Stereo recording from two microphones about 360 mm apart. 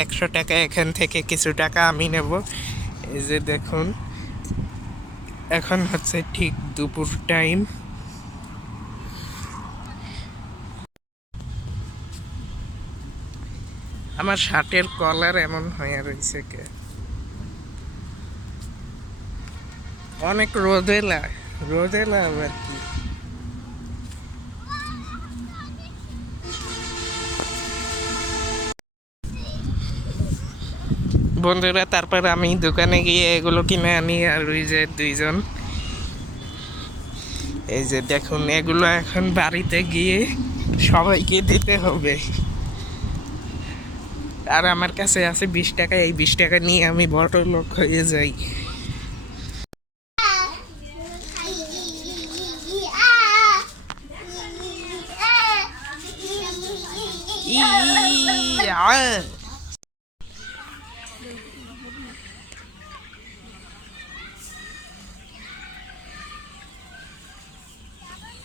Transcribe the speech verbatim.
একশো টাকা এখান থেকে কিছু টাকা আমি নেব। এই যে দেখুন, এখন হচ্ছে ঠিক দুপুর টাইম। আমার শার্টের কলার এমন হয়ে রয়েছে কে, অনেক রোদেলা রোদেলা আবার কি। বন্ধুরা, তারপর আমি দোকানে গিয়ে এগুলো কিনে আনি। আর ওই যে দুইজন, এই যে দেখুন, এগুলো এখন বাড়িতে গিয়ে সবাইকে দিতে হবে। আর আমার কাছে আছে বিশ টাকা, এই বিশ টাকা নিয়ে আমি বড় লোক হয়ে যাই।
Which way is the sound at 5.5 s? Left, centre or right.
Centre.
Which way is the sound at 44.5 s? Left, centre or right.
Centre.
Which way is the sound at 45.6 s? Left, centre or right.
Centre.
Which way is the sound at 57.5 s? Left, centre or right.
Centre.